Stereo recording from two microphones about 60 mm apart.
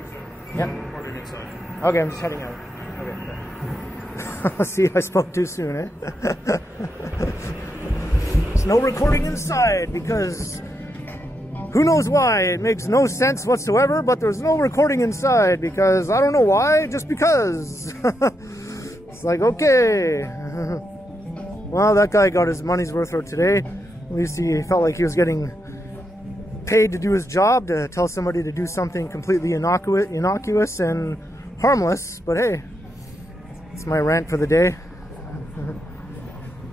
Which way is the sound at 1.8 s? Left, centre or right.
Left.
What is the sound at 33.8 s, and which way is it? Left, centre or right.
Speech, left.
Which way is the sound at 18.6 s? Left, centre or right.
Left.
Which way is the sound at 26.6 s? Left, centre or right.
Left.